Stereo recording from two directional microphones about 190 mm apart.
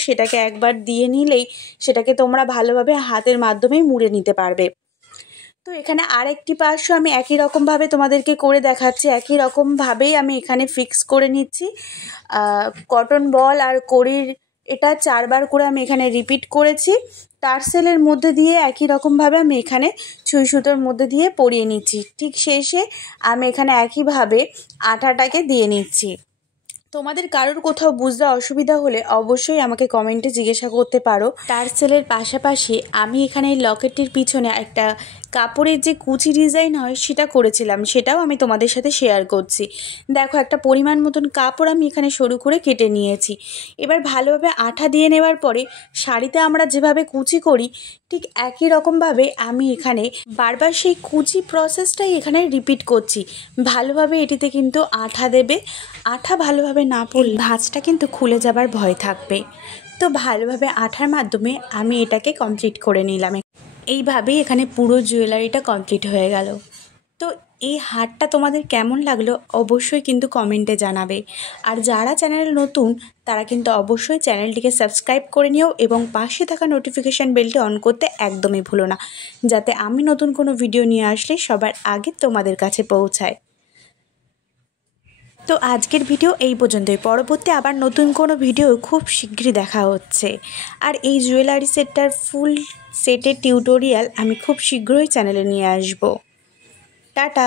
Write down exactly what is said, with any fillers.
সেটাকে একবার দিয়ে নিলেই সেটাকে তোমরা ভালোভাবে হাতের মাধ্যমে মুড়ে নিতে পারবে। তো এখানে আরেকটি পার্শ্ব আমি একই রকমভাবে তোমাদেরকে করে দেখাচ্ছি। একই রকমভাবেই আমি এখানে ফিক্স করে নিচ্ছি। কটন বল আর কড়ির এটা চারবার করে আমি এখানে রিপিট করেছি। টার্সেলের মধ্যে দিয়ে একই রকমভাবে আমি এখানে সুই সুতোর মধ্যে দিয়ে পরিয়ে নিচ্ছি। ঠিক শেষে আমি এখানে একইভাবে আঠাটাকে দিয়ে নিচ্ছি। তোমাদের কারোর কোথাও বুঝতে অসুবিধা হলে অবশ্যই আমাকে কমেন্টে জিজ্ঞাসা করতে পারো। টার্সেলের পাশাপাশি আমি এখানে লকেটটির পিছনে একটা কাপড়ের যে কুচি ডিজাইন হয় সেটা করেছিলাম, সেটাও আমি তোমাদের সাথে শেয়ার করছি। দেখো একটা পরিমাণ মতন কাপড় আমি এখানে সরু করে কেটে নিয়েছি। এবার ভালোভাবে আঠা দিয়ে নেওয়ার পরে শাড়িতে আমরা যেভাবে কুচি করি ঠিক একই রকমভাবে আমি এখানে বারবার সেই কুচি প্রসেসটাই এখানে রিপিট করছি। ভালোভাবে এটিতে কিন্তু আঠা দেবে, আঠা ভালোভাবে না পড়লে ভাঁজটা কিন্তু খুলে যাবার ভয় থাকবে। তো ভালোভাবে আঠার মাধ্যমে আমি এটাকে কমপ্লিট করে নিলাম। এইভাবেই এখানে পুরো জুয়েলারিটা কমপ্লিট হয়ে গেল। তো এই হারটা তোমাদের কেমন লাগলো অবশ্যই কিন্তু কমেন্টে জানাবে। আর যারা চ্যানেল নতুন তারা কিন্তু অবশ্যই চ্যানেলটিকে সাবস্ক্রাইব করে নিও এবং পাশে থাকা নোটিফিকেশান বেলটি অন করতে একদমই ভুলো না, যাতে আমি নতুন কোনো ভিডিও নিয়ে আসলে সবার আগে তোমাদের কাছে পৌঁছায়। তো আজকের ভিডিও এই পর্যন্তই। পরবর্তী আবার নতুন কোনো ভিডিও খুব শীঘ্রই দেখা হচ্ছে। আর এই জুয়েলারি সেটটার ফুল সেটের টিউটোরিয়াল আমি খুব শীঘ্রই চ্যানেলে নিয়ে আসব। টাটা।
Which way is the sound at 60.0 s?
30° left (ahead or behind).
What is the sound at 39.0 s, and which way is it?
A woman's voice, 35° left (ahead or behind).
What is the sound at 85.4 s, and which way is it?
A woman's voice, 45° left (ahead or behind).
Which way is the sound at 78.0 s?
35° left (ahead or behind).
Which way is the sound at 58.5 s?
40° left (ahead or behind).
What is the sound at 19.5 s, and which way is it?
A woman's voice, 25° left (ahead or behind).